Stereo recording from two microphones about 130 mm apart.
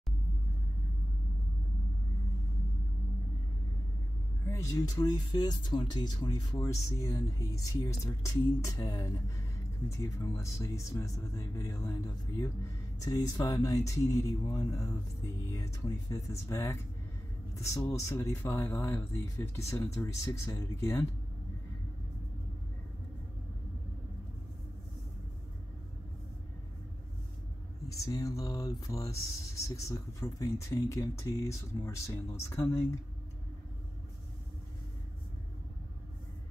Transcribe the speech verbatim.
Alright, June twenty-fifth, twenty twenty-four, C N He's Here thirteen ten. Coming to you from West Ladysmith with a video lined up for you. Today's five nineteen eighty-one of the uh, twenty-fifth is back. The Solo seventy-five I with the fifty-seven thirty-six at it again. The sand load plus six liquid propane tank empties with more sand loads coming.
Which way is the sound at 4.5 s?
25° left (ahead or behind).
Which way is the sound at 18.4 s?
20° left (ahead or behind).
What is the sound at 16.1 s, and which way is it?
Speech, 25° left (ahead or behind).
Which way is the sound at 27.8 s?
25° left (ahead or behind).